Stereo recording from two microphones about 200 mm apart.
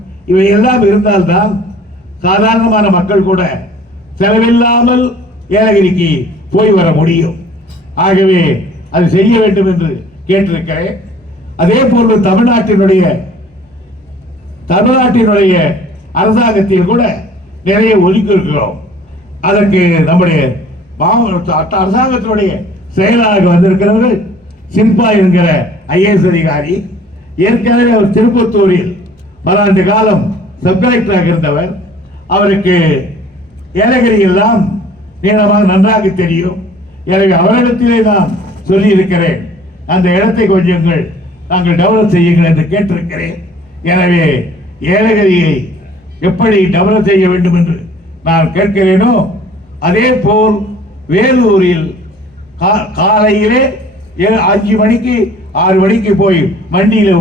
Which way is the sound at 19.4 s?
45° left (ahead or behind).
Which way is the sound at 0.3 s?
45° left (ahead or behind).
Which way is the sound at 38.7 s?
45° left (ahead or behind).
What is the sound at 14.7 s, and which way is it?
A man's voice, 45° left (ahead or behind).